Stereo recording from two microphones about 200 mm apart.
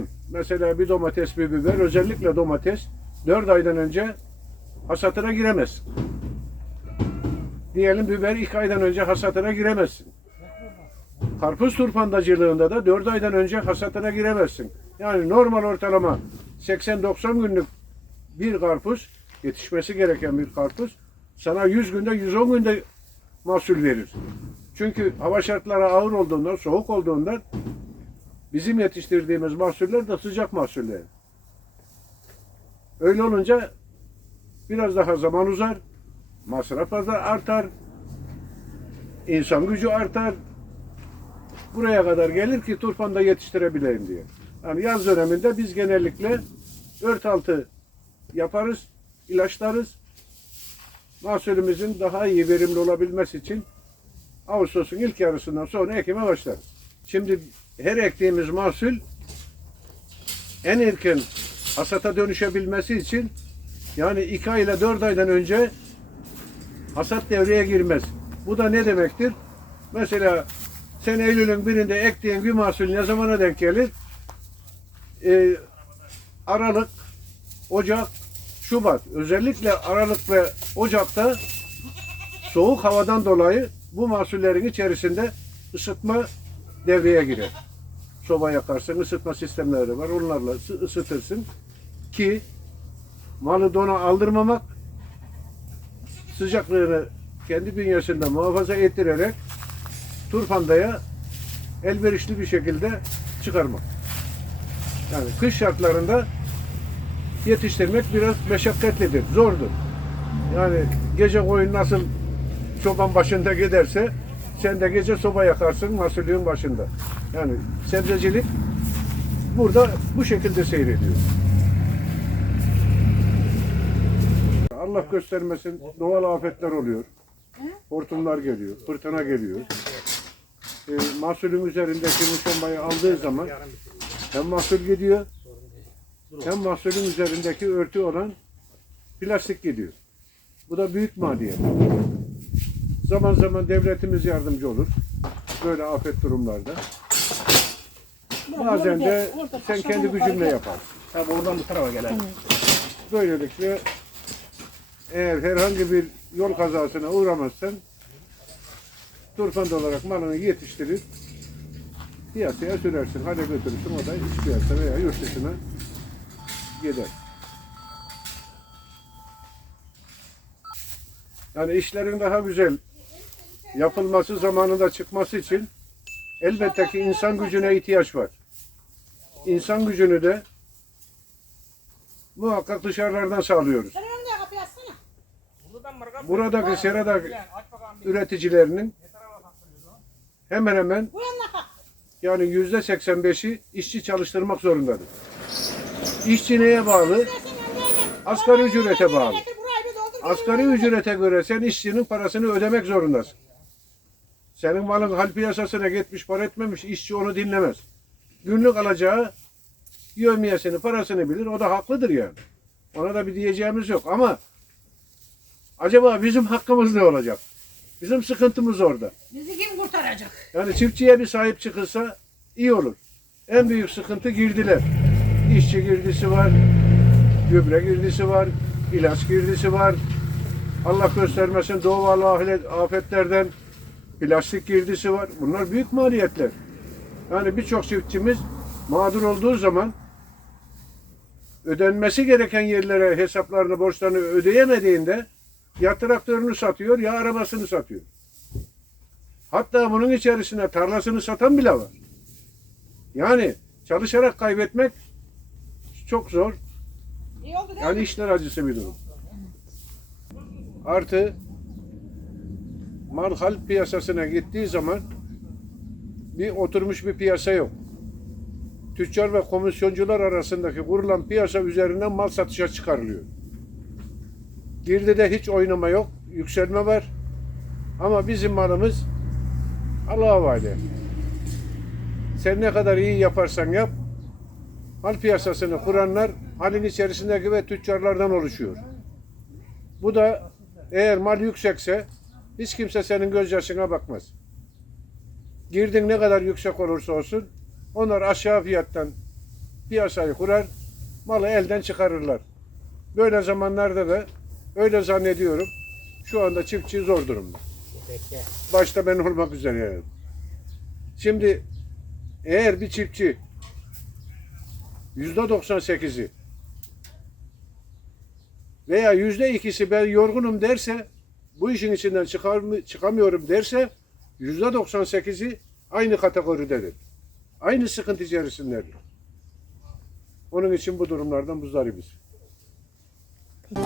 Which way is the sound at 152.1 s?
25° right (ahead or behind).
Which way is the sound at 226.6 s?
45° left (ahead or behind).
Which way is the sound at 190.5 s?
5° right (ahead or behind).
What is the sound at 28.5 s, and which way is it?
Speech, 10° right (ahead or behind).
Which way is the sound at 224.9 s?
45° left (ahead or behind).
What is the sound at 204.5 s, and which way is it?
A man's voice, 5° right (ahead or behind).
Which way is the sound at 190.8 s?
5° right (ahead or behind).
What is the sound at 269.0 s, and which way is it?
Speech, centre (ahead or behind).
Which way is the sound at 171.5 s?
5° right (ahead or behind).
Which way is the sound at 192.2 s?
5° right (ahead or behind).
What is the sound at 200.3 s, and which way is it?
A man's voice, 5° right (ahead or behind).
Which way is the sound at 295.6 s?
Centre (ahead or behind).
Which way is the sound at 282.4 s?
Centre (ahead or behind).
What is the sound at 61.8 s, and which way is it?
Speech, 5° right (ahead or behind).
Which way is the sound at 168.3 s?
65° right (ahead or behind).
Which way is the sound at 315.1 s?
Centre (ahead or behind).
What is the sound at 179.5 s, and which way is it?
Speech, 5° right (ahead or behind).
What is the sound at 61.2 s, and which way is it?
Keys jangling, 25° right (ahead or behind).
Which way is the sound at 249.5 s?
5° right (ahead or behind).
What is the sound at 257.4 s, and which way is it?
Speech, 30° right (ahead or behind).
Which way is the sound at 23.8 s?
10° right (ahead or behind).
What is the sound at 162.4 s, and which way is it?
Speech, 10° right (ahead or behind).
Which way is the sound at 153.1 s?
5° right (ahead or behind).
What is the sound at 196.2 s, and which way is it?
A man's voice, 5° right (ahead or behind).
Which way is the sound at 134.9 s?
10° right (ahead or behind).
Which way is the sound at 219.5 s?
50° right (ahead or behind).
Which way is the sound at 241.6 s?
5° right (ahead or behind).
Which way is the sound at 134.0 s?
20° left (ahead or behind).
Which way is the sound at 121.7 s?
50° left (ahead or behind).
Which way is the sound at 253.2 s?
5° right (ahead or behind).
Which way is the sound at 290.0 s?
Centre (ahead or behind).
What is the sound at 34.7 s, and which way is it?
Speech, 10° right (ahead or behind).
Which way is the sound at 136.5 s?
10° right (ahead or behind).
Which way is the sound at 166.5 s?
60° right (ahead or behind).